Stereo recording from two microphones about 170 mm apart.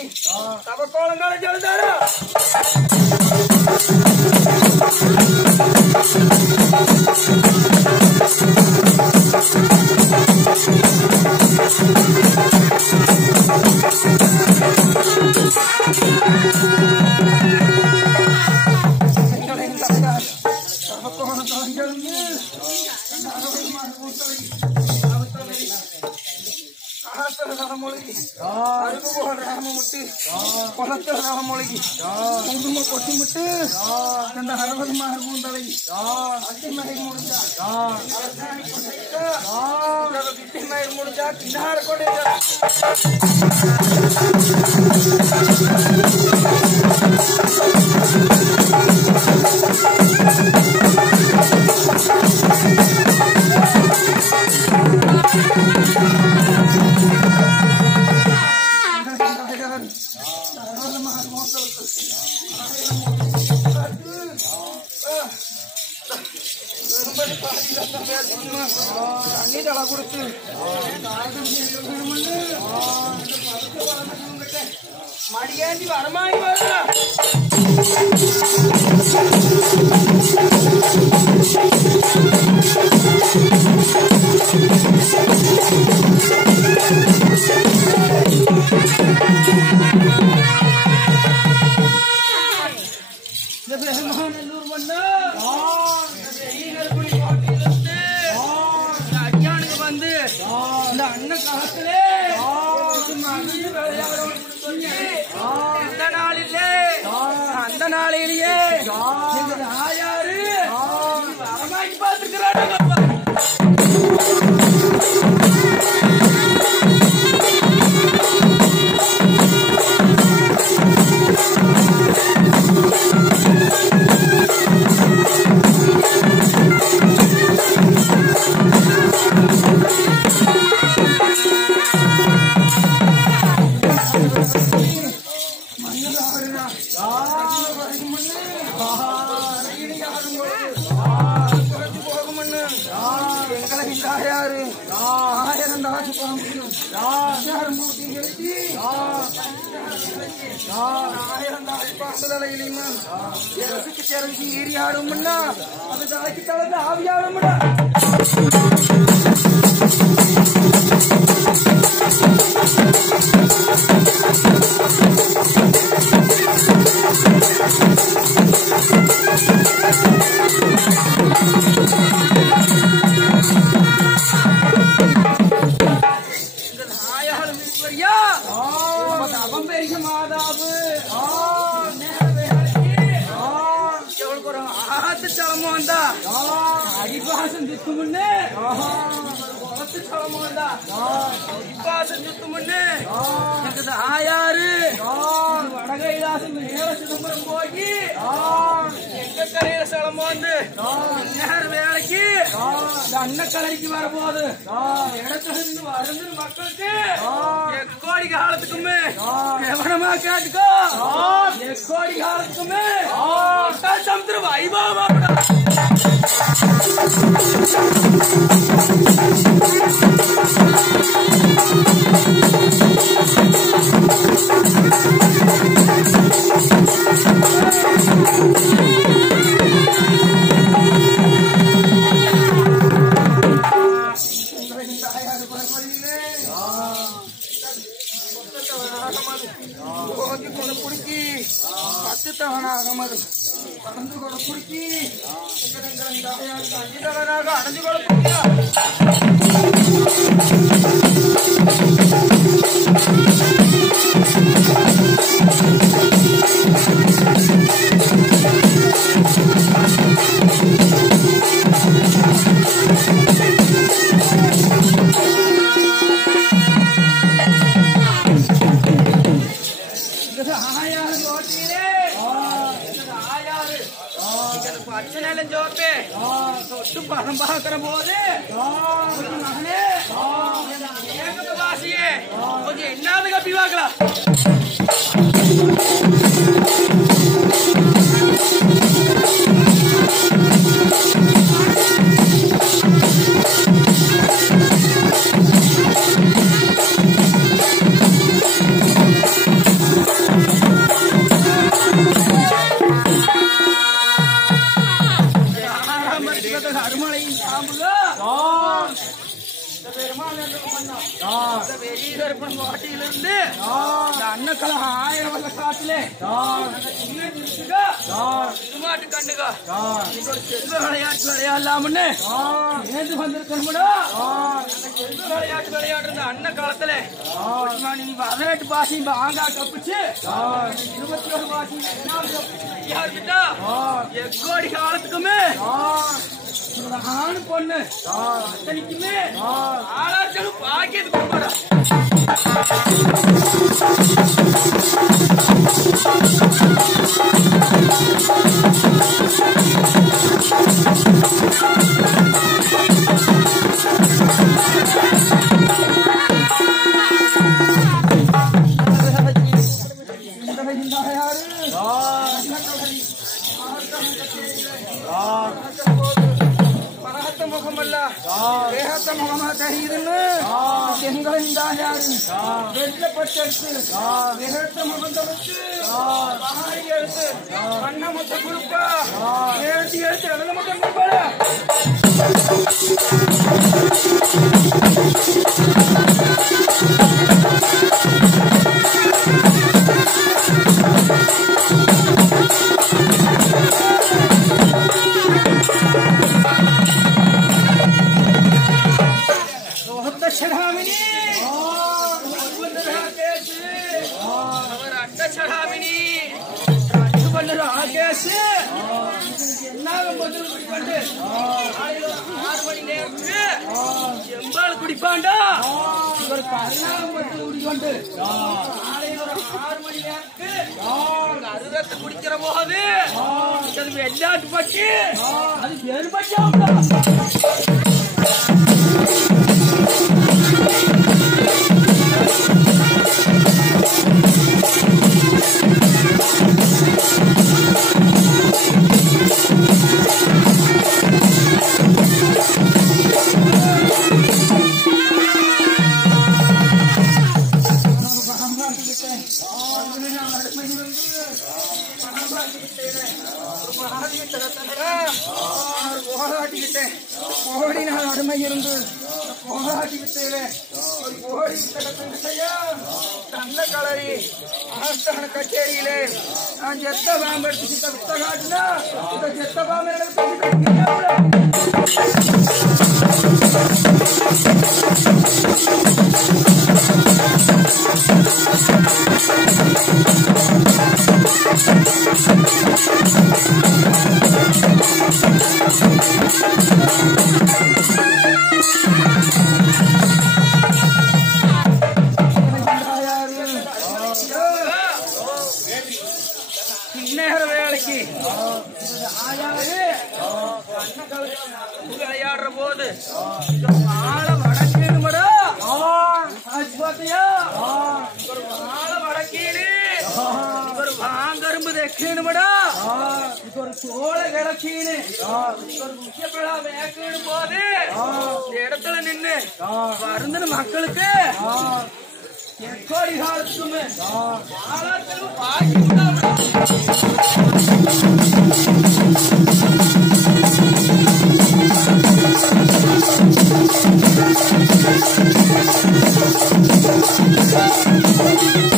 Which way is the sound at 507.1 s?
15° right (ahead or behind).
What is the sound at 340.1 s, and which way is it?
Speech, 10° right (ahead or behind).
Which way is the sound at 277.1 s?
15° right (ahead or behind).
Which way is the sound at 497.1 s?
10° right (ahead or behind).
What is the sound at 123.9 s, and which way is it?
Music, 20° right (ahead or behind).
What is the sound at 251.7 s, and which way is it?
Music, 30° right (ahead or behind).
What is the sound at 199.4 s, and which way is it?
A man's voice, 10° right (ahead or behind).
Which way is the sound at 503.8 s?
10° right (ahead or behind).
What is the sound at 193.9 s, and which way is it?
A man's voice, 15° right (ahead or behind).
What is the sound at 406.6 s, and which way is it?
Music, 20° right (ahead or behind).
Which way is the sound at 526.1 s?
25° right (ahead or behind).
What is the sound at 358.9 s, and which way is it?
Music, 15° right (ahead or behind).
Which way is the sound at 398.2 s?
25° right (ahead or behind).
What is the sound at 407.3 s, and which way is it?
A man's voice, 10° right (ahead or behind).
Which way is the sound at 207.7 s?
10° right (ahead or behind).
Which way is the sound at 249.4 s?
10° right (ahead or behind).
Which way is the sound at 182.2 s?
20° right (ahead or behind).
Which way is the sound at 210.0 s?
25° right (ahead or behind).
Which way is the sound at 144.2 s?
10° right (ahead or behind).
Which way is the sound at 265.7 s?
25° right (ahead or behind).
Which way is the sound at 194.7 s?
35° right (ahead or behind).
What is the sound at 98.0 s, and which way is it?
Sheep, 5° right (ahead or behind).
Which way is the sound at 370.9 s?
10° right (ahead or behind).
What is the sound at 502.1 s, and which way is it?
A man's voice, 5° right (ahead or behind).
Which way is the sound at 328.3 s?
15° right (ahead or behind).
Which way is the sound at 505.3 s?
15° right (ahead or behind).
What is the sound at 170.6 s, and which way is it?
Music, 35° right (ahead or behind).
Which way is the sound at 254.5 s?
20° right (ahead or behind).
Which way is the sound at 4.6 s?
30° right (ahead or behind).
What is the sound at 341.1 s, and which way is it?
Music, 15° right (ahead or behind).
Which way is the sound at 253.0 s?
25° right (ahead or behind).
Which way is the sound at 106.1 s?
15° right (ahead or behind).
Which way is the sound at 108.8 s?
35° right (ahead or behind).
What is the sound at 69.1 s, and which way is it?
Music, 10° right (ahead or behind).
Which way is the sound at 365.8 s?
20° right (ahead or behind).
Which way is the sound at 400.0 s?
20° right (ahead or behind).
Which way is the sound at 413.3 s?
Centre (ahead or behind).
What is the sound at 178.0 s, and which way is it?
Keys jangling, 15° right (ahead or behind).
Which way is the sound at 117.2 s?
30° right (ahead or behind).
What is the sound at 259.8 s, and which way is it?
Music, 25° right (ahead or behind).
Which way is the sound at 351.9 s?
25° right (ahead or behind).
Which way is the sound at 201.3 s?
15° right (ahead or behind).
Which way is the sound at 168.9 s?
25° right (ahead or behind).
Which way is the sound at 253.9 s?
15° right (ahead or behind).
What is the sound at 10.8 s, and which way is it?
Music, 35° right (ahead or behind).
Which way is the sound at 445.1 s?
20° right (ahead or behind).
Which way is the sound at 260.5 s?
35° right (ahead or behind).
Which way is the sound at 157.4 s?
25° right (ahead or behind).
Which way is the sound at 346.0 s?
25° right (ahead or behind).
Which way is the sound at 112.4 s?
10° right (ahead or behind).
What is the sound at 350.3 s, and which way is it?
Music, 30° right (ahead or behind).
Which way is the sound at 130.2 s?
30° right (ahead or behind).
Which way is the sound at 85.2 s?
25° right (ahead or behind).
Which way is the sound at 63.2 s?
25° right (ahead or behind).